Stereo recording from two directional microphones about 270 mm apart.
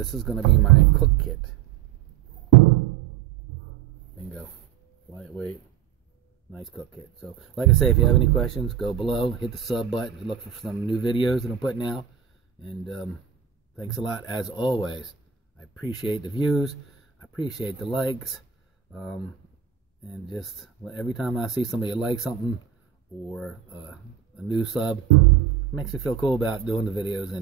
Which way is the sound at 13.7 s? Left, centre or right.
Centre.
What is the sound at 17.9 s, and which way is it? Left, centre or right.
Speech, centre.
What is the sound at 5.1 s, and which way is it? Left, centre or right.
Speech, centre.